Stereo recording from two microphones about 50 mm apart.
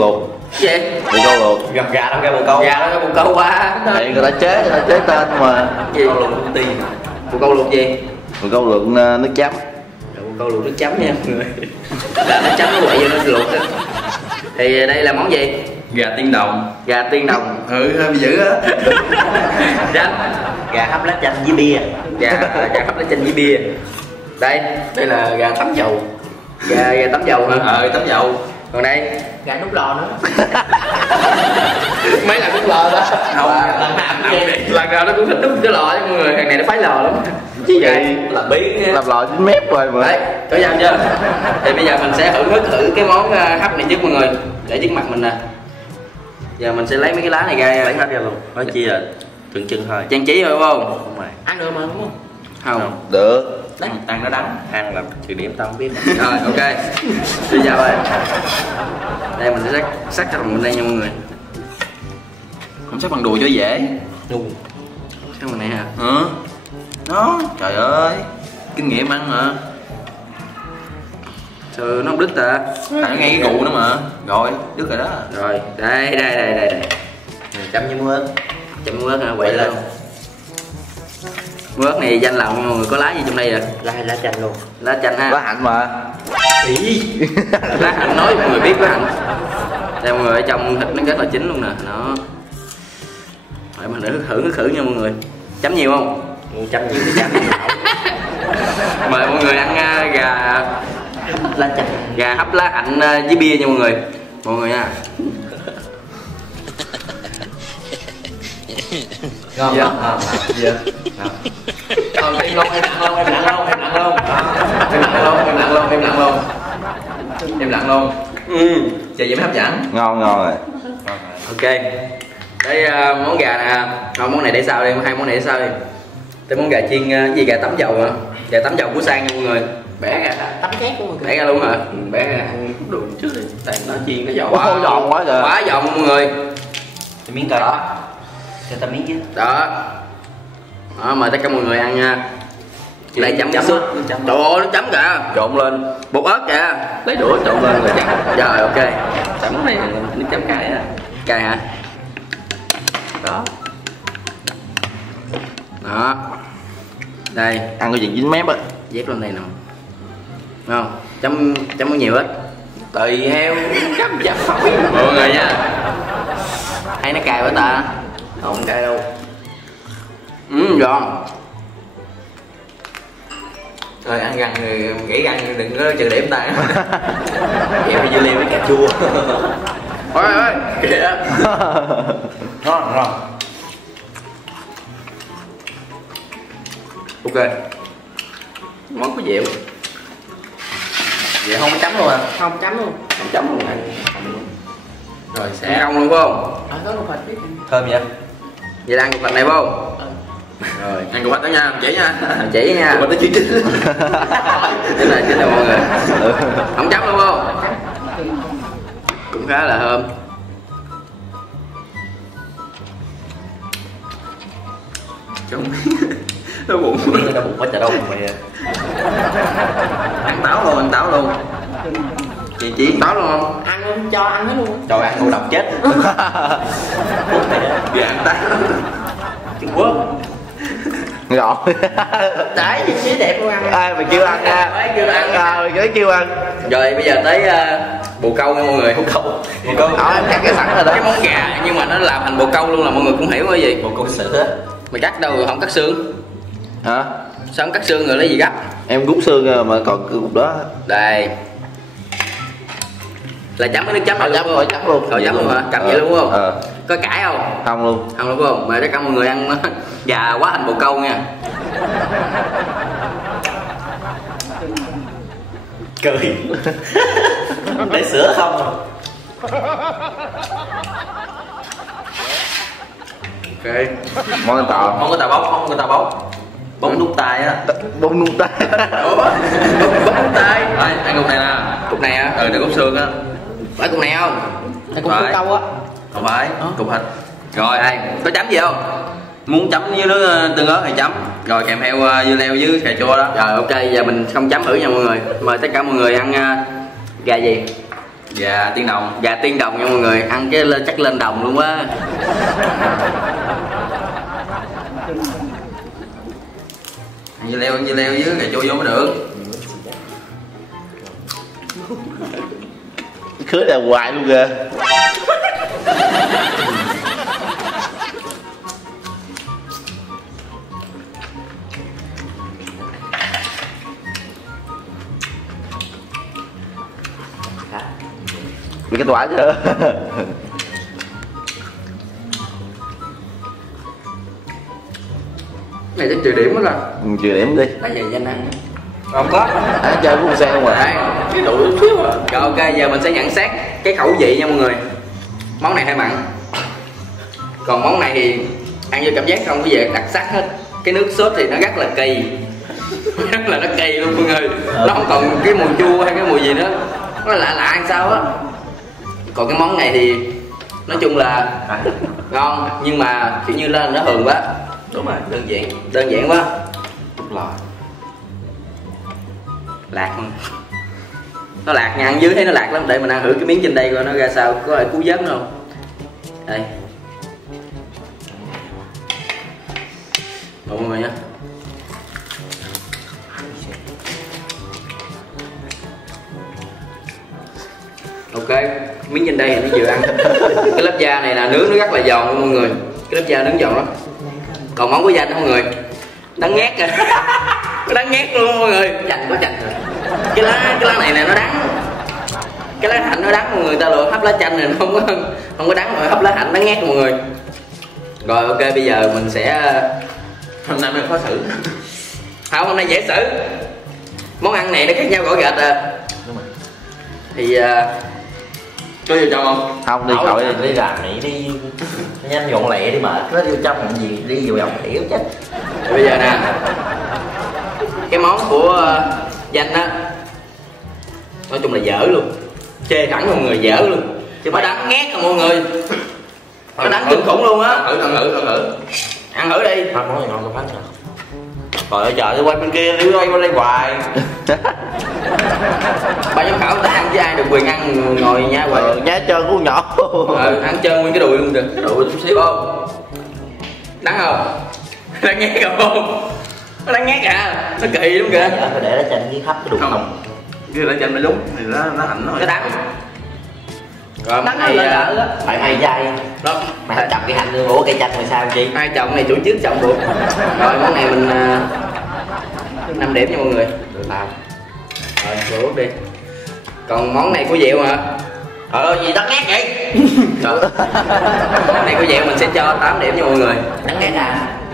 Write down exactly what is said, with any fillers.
Bột gì bồ câu bột gặp gà đâu ra bồ câu gà đâu ra bồ câu quá thì người ta chế người ta chế tên mà gì bồ câu luộc công ty bồ câu luộc gì bồ câu luộc nước chấm bồ câu luộc nước chấm nha mọi người là nước chấm nó quậy vô nó luộc thì đây là món gì gà tiên đồng gà tiên đồng ừ hơi bị dữ á gà hấp lá chanh với bia gà gà hấp lá chanh với bia đây đây là gà tắm dầu gà gà tắm dầu hả ờ tắm dầu còn đây gà nút lò nữa mấy lần nút lò đó không lần nào lần nào nó cũng thích nút cái lò chứ mọi người, thằng này nó phái lò lắm chứ vậy là biến làm lò chín mép rồi mà đấy có dám chưa thì bây giờ mình sẽ thử thức thử cái món hấp này trước mọi người để trước mặt mình nè. Giờ mình sẽ lấy mấy cái lá này ra lấy hết ra luôn nói chi là tượng trưng thôi trang trí thôi đúng không không mày ăn được mà đúng không không, không. Được đấy. Ăn nó đắng ăn là trừ điểm tao không biết rồi ok bây giờ rồi đây mình sẽ sắc sắc cho mình đây nha mọi người không sắc bằng đùi cho dễ đùi sắc bằng này hả ừ đó trời ơi kinh nghiệm ăn mà trời nó không đứt ta tại ngay cái cụ nữa mà rồi đứt rồi đó rồi đây đây đây đây đây chấm với muối ớt chấm muối ớt hả quậy lên muối ớt này danh lòng mọi người có lá gì trong đây vậy lá lá chanh luôn lá chanh ha lá hạnh mà ý lá hạnh nói mọi người biết lá hạnh đây mọi người ở trong thịt nó rất là chín luôn nè nó phải mình để thử thử thử nha mọi người chấm nhiều không chấm nhiều thì chấm mời mọi người ăn gà lá chanh gà hấp lá hạnh với bia nha mọi người mọi người nha ngon dạ. À, dạ. À. Còn em luôn em lặng luôn em lặng luôn em lặng luôn em lặng luôn em lặng luôn em lặng luôn em lặng luôn ừ. Chờ gì mới hấp dẫn ngon ngon rồi ok đây uh, món gà nè không món này để sao đi hai món này để sao đi tới món gà chiên uh, gì gà tắm dầu hả gà tắm dầu của Sang nha mọi người bẻ ra tắm chét luôn bẻ ra luôn hả bẻ ra ăn đường trước đi tại nó chiên nó giòn quá giòn quá rồi quá giòn mọi người thì miếng cay đó cho ta miếng chứ đó đó mời tất cả mọi người ăn nha đây chấm chấm sốt trời ơi nó chấm kìa trộn lên bột ớt kìa lấy đũa trộn lên rồi chấm rồi ok chấm này nước chấm cay á cay hả đó đó đây ăn cái gì dính mép á dép lên đây nè không chấm chấm có nhiều hết tùy heo chấm chấm phổi mọi người nha thấy nó cay quá ta không cay đâu ừ giòn rồi ăn răng người gãy răng đừng có trừ điểm ta kẹo dưa leo với cà chua ôi ôi ngon ngon ok món có dẻo vậy không chấm luôn à không chấm luôn không chấm luôn à. Rồi sẽ ăn luôn phải không à, đó là biết thơm vậy vậy là ăn cục thịt này phải không ừ. Rồi ăn cục thịt đó nha chỉ nha chỉ nha cục thịt nó chưa chín chính là chính là mọi người ừ. Không chấm luôn không cũng khá là thơm chung nó bụng nó bụng quá trời đâu mày ăn táo luôn ăn táo luôn chị chị táo luôn không ăn luôn cho ăn hết luôn cho ăn ngộ độc chết vì ăn táo Trung Quốc rồi đấy gì chí đẹp luôn ăn ai mày kêu ăn nha mày kêu ăn à mày kêu kêu ăn rồi bây giờ tới uh, bồ câu nha mọi người bồ câu bồ câu ờ em cắt cái sẵn rồi đó cái món gà nhưng mà nó làm thành bồ câu luôn là mọi người cũng hiểu cái gì bồ câu sữa mày cắt đâu rồi không cắt xương hả sao không cắt xương rồi lấy gì gấp em rút xương rồi mà còn cục đó đây Là chấm cái nước chấm này luôn không? Chấm luôn. Rồi chấm luôn hả? Cầm vậy luôn đúng không? Ờ. Có cãi không? Không luôn. Không luôn không? Mời tất cả mọi người ăn già quá thành bồ câu nha. Cười. Để sữa không? Ok. Món tàu. Món cái tàu bóc, món cái tàu bóc. Bóng nút tay á. Bóng nút tay. Ủa? Bóng nút tay. Rồi, ăn cục này nè. Cục này á? Ừ, này cục xương á. Phải cục này không? Này cục xương câu á. Không phải, cục thịt. Rồi đây, có chấm gì không? Muốn chấm với nước tương ớt thì chấm. Rồi kèm theo dưa leo với cà chua đó. Rồi ok, giờ mình không chấm thử nha mọi người. Mời tất cả mọi người ăn uh, gà gì? Gà tiên đồng. Gà tiên đồng nha mọi người. Ăn cái lên chắc lên đồng luôn quá. Ăn dưa leo, ăn dưa leo với cà chua vô mới được. Khứa là hoài luôn kìa. Bị cái tỏa chưa? Này chắc trừ điểm quá rồi. Ừ, trừ điểm đi. Bây giờ danh ăn. Không có. À, chơi cũng xe không rồi. Đây, cái đủ chút xíu rồi. Rồi ok, giờ mình sẽ nhận xét cái khẩu vị nha mọi người. Món này hơi mặn. Còn món này thì ăn vô cảm giác không có gì đặc sắc hết. Cái nước sốt thì nó rất là kỳ. Rất là nó kỳ luôn mọi người. Nó không còn cái mùi chua hay cái mùi gì nữa. Nó lạ lạ hay sao á. Còn cái món này thì nói chung là ngon nhưng mà kiểu như là nó hường quá. Đúng rồi, đơn giản đơn giản quá. Lò lạc không? Nó lạc nha, ăn dưới thấy nó lạc lắm. Để mình ăn thử cái miếng trên đây coi nó ra sao, có ai cú giớt nữa không? Đây mọi người nhá. Ok, miếng trên đây thì nó vừa ăn. Cái lớp da này là nướng nó rất là giòn luôn mọi người. Cái lớp da nướng giòn lắm. Còn món của danh đó mọi người, đắng ngát kìa. Nó đắng ngát luôn mọi người. Chành quá chành rồi. Cái lá cái lá này này nó đắng. Cái lá hạnh nó đắng mọi người, ta lựa hấp lá chanh này nó không có không có đắng, mà hấp lá hạnh đắng ngát mọi người. Rồi ok, bây giờ mình sẽ hôm nay mình khó xử. Không, hôm nay dễ xử. Món ăn này nó khác nhau rõ rệt à. Đúng rồi. Thì uh, có vô trong không? Không, đi khỏi đi, đi làm này đi nhanh gọn lẹ đi mà nó vô trong làm gì, đi vô vòng hiểu chết. Bây giờ nè, cái món của uh, danh á nói chung là dở luôn, chê thẳng mọi người, dở luôn chứ mà đắng ngát à mọi người. Nó đắng kinh khủng luôn á. Thử thử thử thử ăn thử đi. Ăn món gì ngon tôi phán sao? Trời ơi trời, tôi quay bên kia đi, quay qua đây hoài. Ba giám khảo ta ăn với ai được quyền ăn ngồi nhá hoài. Ừ, nhá trơn của nhỏ. Ừ, ăn trơn nguyên cái đùi luôn được. Cái đùi chút xíu không? Đắng không? Đắng ngát không? Nó đắng ngát à? Nó kỳ lắm kìa. Phải để nó chanh với hấp cái đùi không? không? Cái lá chanh mới đúng thì nó nó hạnh nó. Nó đắng. Rồi đắng nó lợi lợi đó. Mày mày dai. Đó. Mày chồng cái hành ủa cây chanh mày sao chị? Hai chồng này chủ trước chồng buộc. Rồi món này mình năm điểm nha mọi người. Được làm. Rồi rửa đi. Còn món này của Diệu hả? Ờ gì đắng ngát vậy? Món này của Diệu mình sẽ cho tám điểm nha mọi người. Đắng ngát à?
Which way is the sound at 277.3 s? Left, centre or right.
Left.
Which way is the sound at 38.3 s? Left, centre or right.
Right.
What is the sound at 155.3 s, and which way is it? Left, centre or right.
Music, left.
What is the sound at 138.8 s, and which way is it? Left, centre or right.
Speech, right.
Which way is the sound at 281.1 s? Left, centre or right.
Centre.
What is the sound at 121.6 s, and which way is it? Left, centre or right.
A man's voice, left.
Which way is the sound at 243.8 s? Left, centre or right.
Right.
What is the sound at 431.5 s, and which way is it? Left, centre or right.
A man's voice, centre.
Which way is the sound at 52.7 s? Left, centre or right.
Centre.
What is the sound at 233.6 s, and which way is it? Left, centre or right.
A man's voice, centre.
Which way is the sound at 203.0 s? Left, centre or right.
Left.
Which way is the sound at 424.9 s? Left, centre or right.
Centre.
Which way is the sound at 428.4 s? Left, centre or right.
Centre.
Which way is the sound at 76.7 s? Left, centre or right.
Centre.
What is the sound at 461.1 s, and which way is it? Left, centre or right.
A man's voice, left.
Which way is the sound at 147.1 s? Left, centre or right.
Centre.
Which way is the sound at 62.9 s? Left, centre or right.
Left.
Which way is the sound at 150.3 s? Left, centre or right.
Right.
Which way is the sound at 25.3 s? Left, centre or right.
Centre.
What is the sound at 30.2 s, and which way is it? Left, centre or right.
Chuckle, centre.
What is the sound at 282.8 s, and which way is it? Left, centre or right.
Mantra, left.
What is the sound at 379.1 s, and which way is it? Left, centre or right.
Music, centre.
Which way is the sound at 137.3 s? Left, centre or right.
Right.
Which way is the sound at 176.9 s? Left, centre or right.
Centre.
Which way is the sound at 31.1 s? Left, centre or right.
Centre.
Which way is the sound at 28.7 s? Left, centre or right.
Centre.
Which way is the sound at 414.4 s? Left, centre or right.
Centre.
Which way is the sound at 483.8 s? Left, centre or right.
Right.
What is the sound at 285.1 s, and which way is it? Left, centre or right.
Mantra, left.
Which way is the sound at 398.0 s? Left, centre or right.
Centre.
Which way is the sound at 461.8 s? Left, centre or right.
Centre.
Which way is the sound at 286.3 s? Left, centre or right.
Centre.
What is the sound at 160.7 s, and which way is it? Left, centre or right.
A man's voice, centre.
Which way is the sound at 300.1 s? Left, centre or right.
Centre.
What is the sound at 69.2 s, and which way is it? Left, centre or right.
A man's voice, left.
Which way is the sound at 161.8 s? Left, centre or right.
Centre.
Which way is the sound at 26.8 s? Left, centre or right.
Centre.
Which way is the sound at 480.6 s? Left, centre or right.
Left.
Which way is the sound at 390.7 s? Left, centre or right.
Centre.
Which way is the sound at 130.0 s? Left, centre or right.
Right.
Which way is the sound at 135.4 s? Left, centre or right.
Centre.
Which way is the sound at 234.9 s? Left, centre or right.
Right.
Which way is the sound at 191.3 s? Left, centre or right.
Right.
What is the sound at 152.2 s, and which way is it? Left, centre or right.
Music, centre.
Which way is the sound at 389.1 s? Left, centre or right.
Centre.